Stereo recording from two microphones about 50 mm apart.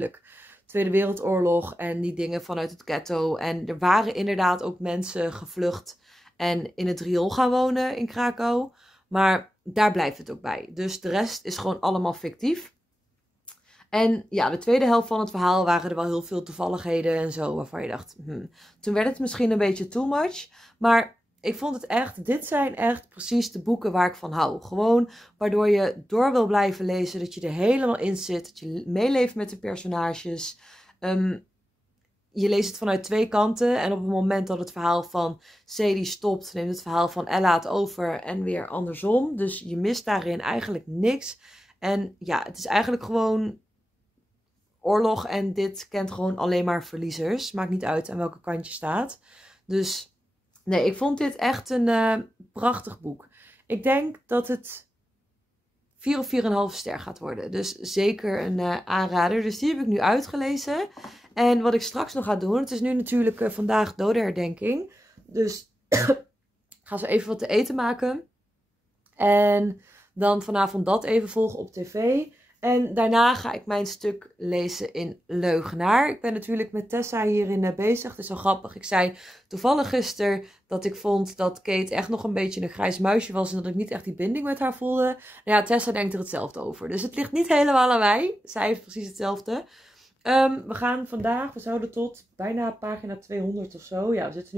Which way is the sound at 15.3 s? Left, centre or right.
Centre.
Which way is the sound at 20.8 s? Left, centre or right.
Centre.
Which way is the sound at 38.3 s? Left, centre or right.
Left.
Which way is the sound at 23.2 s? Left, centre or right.
Centre.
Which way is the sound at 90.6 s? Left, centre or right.
Right.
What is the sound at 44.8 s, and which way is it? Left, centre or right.
Speech, centre.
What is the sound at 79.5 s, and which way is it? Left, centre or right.
Speech, centre.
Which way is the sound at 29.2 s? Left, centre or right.
Centre.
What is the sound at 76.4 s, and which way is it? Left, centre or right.
Speech, right.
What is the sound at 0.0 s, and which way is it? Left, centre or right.
Speech, right.